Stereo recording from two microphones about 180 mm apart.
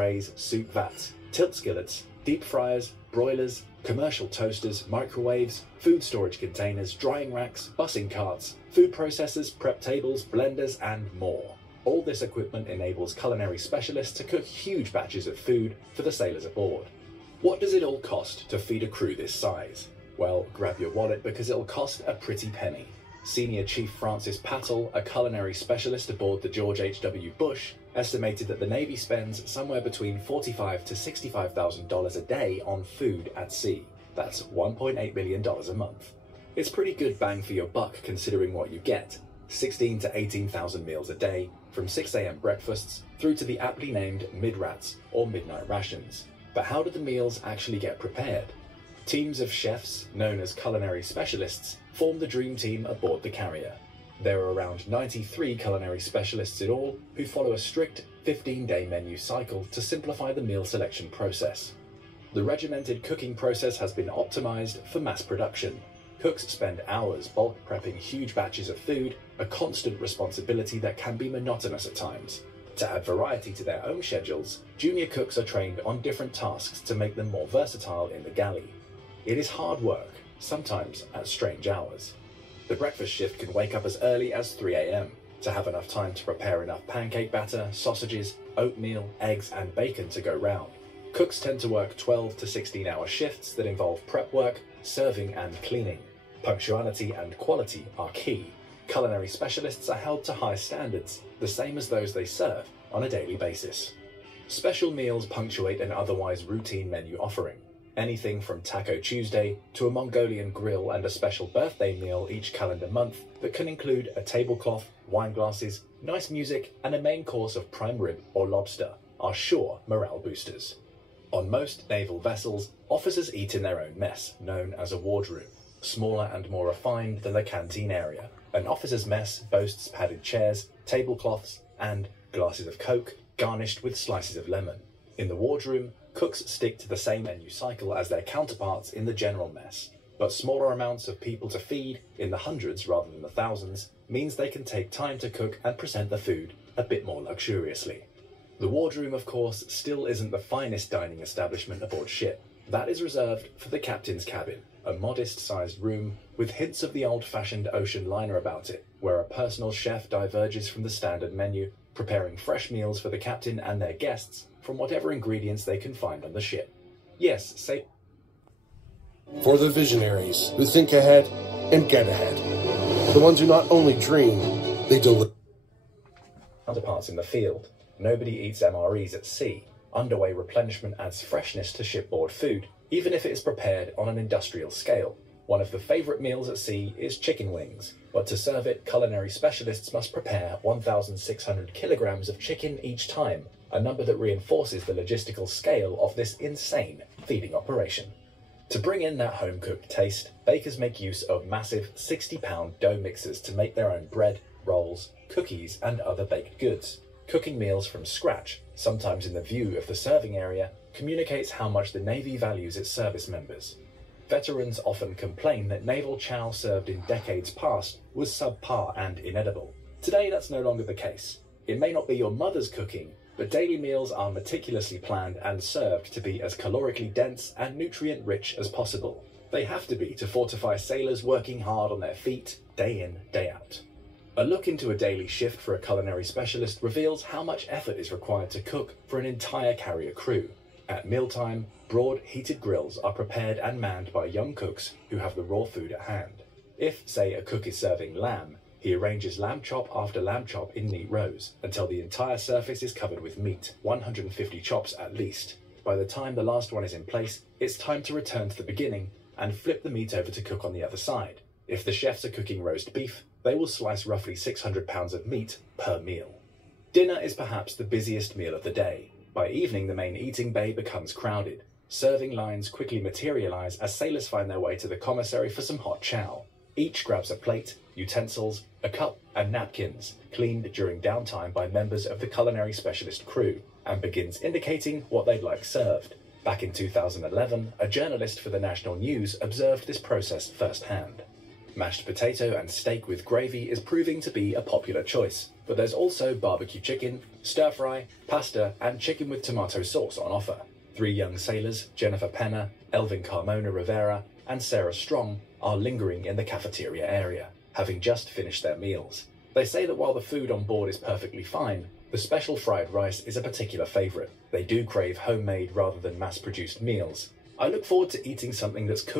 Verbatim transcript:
trays, soup vats, tilt skillets, deep fryers, broilers, commercial toasters, microwaves, food storage containers, drying racks, bussing carts, food processors, prep tables, blenders, and more. All this equipment enables culinary specialists to cook huge batches of food for the sailors aboard. What does it all cost to feed a crew this size? Well, grab your wallet because it'll cost a pretty penny. Senior Chief Francis Pattle, a culinary specialist aboard the George H W Bush, estimated that the Navy spends somewhere between forty-five thousand to sixty-five thousand dollars a day on food at sea. That's one point eight million dollars a month. It's pretty good bang for your buck considering what you get. sixteen to eighteen thousand meals a day, from six A M breakfasts through to the aptly named mid-rats or midnight rations. But how do the meals actually get prepared? Teams of chefs, known as culinary specialists, form the dream team aboard the carrier. There are around ninety-three culinary specialists in all who follow a strict fifteen-day menu cycle to simplify the meal selection process. The regimented cooking process has been optimized for mass production. Cooks spend hours bulk prepping huge batches of food, a constant responsibility that can be monotonous at times. To add variety to their own schedules, junior cooks are trained on different tasks to make them more versatile in the galley. It is hard work, sometimes at strange hours. The breakfast shift can wake up as early as three A M to have enough time to prepare enough pancake batter, sausages, oatmeal, eggs, and bacon to go round. Cooks tend to work twelve to sixteen hour shifts that involve prep work, serving, and cleaning. Punctuality and quality are key. Culinary specialists are held to high standards, the same as those they serve, on a daily basis. Special meals punctuate an otherwise routine menu offering. Anything from Taco Tuesday to a Mongolian grill and a special birthday meal each calendar month that can include a tablecloth, wine glasses, nice music, and a main course of prime rib or lobster are sure morale boosters. On most naval vessels, officers eat in their own mess, known as a wardroom. Smaller and more refined than the canteen area, an officer's mess boasts padded chairs, tablecloths, and glasses of Coke garnished with slices of lemon. In the wardroom, cooks stick to the same menu cycle as their counterparts in the general mess, but smaller amounts of people to feed, in the hundreds rather than the thousands, means they can take time to cook and present the food a bit more luxuriously. The wardroom, of course, still isn't the finest dining establishment aboard ship. That is reserved for the captain's cabin, a modest-sized room with hints of the old-fashioned ocean liner about it, where a personal chef diverges from the standard menu, preparing fresh meals for the captain and their guests from whatever ingredients they can find on the ship. Yes, say For the visionaries who think ahead and get ahead. The ones who not only dream, they deliver. Counterparts in the field. Nobody eats M R Es at sea. Underway replenishment adds freshness to shipboard food, even if it is prepared on an industrial scale. One of the favourite meals at sea is chicken wings, but to serve it, culinary specialists must prepare one thousand six hundred kilograms of chicken each time, a number that reinforces the logistical scale of this insane feeding operation. To bring in that home-cooked taste, bakers make use of massive sixty pound dough mixers to make their own bread, rolls, cookies and other baked goods. Cooking meals from scratch, sometimes in the view of the serving area, communicates how much the Navy values its service members. Veterans often complain that naval chow served in decades past was subpar and inedible. Today that's no longer the case. It may not be your mother's cooking, but daily meals are meticulously planned and served to be as calorically dense and nutrient-rich as possible. They have to be to fortify sailors working hard on their feet, day in, day out. A look into a daily shift for a culinary specialist reveals how much effort is required to cook for an entire carrier crew. At mealtime, broad, heated grills are prepared and manned by young cooks who have the raw food at hand. If, say, a cook is serving lamb, he arranges lamb chop after lamb chop in neat rows until the entire surface is covered with meat, one hundred fifty chops at least. By the time the last one is in place, it's time to return to the beginning and flip the meat over to cook on the other side. If the chefs are cooking roast beef, they will slice roughly six hundred pounds of meat per meal. Dinner is perhaps the busiest meal of the day. By evening, the main eating bay becomes crowded. Serving lines quickly materialise as sailors find their way to the commissary for some hot chow. Each grabs a plate, utensils, a cup and napkins, cleaned during downtime by members of the culinary specialist crew, and begins indicating what they'd like served. Back in two thousand eleven, a journalist for the National News observed this process firsthand. Mashed potato and steak with gravy is proving to be a popular choice, but there's also barbecue chicken, stir-fry, pasta and chicken with tomato sauce on offer. Three young sailors, Jennifer Penner, Elvin Carmona Rivera and Sarah Strong, are lingering in the cafeteria area, having just finished their meals. They say that while the food on board is perfectly fine, the special fried rice is a particular favourite. They do crave homemade rather than mass-produced meals. I look forward to eating something that's cooked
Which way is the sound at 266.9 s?
Centre (ahead or behind).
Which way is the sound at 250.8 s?
5° right (ahead or behind).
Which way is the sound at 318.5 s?
Centre (ahead or behind).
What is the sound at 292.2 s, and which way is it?
Speech, centre (ahead or behind).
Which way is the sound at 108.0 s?
5° right (ahead or behind).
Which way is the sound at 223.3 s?
5° left (ahead or behind).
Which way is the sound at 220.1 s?
10° right (ahead or behind).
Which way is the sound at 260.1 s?
5° left (ahead or behind).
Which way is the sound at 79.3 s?
5° right (ahead or behind).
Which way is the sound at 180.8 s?
15° right (ahead or behind).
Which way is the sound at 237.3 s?
Centre (ahead or behind).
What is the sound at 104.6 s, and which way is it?
Speech, centre (ahead or behind).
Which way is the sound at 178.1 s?
5° left (ahead or behind).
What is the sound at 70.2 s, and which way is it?
Speech, 15° right (ahead or behind).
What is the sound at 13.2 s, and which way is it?
Speech, centre (ahead or behind).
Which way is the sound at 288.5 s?
10° right (ahead or behind).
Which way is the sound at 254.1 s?
10° left (ahead or behind).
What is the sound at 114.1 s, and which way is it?
Speech, centre (ahead or behind).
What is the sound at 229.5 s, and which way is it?
A man's voice, centre (ahead or behind).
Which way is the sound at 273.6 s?
Centre (ahead or behind).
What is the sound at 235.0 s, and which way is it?
A man's voice, centre (ahead or behind).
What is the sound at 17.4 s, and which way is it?
Speech, centre (ahead or behind).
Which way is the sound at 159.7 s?
Centre (ahead or behind).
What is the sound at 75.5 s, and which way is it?
Speech, 10° right (ahead or behind).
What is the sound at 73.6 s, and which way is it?
Speech, 5° left (ahead or behind).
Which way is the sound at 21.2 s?
Centre (ahead or behind).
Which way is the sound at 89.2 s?
5° right (ahead or behind).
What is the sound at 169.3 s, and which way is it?
Speech, 25° right (ahead or behind).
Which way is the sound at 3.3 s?
Centre (ahead or behind).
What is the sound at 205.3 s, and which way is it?
Speech, 5° right (ahead or behind).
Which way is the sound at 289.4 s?
Centre (ahead or behind).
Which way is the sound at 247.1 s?
Centre (ahead or behind).